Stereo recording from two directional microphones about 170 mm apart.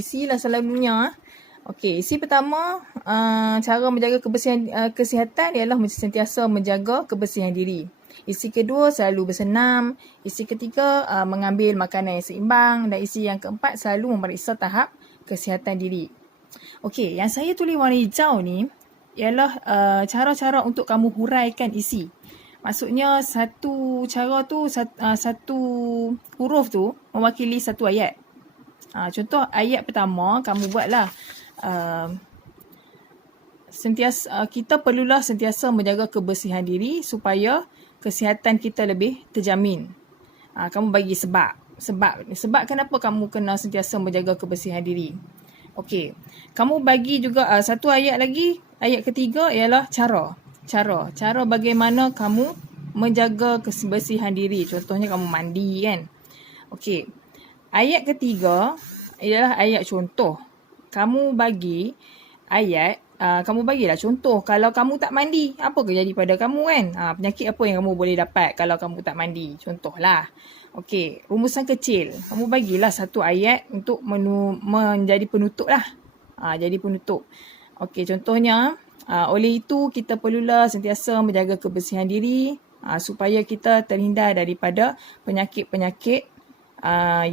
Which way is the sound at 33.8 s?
35° right (ahead or behind).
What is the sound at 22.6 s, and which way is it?
A woman's voice, 40° right (ahead or behind).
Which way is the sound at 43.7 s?
35° right (ahead or behind).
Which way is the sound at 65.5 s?
35° right (ahead or behind).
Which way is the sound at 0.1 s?
20° right (ahead or behind).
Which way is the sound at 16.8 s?
35° right (ahead or behind).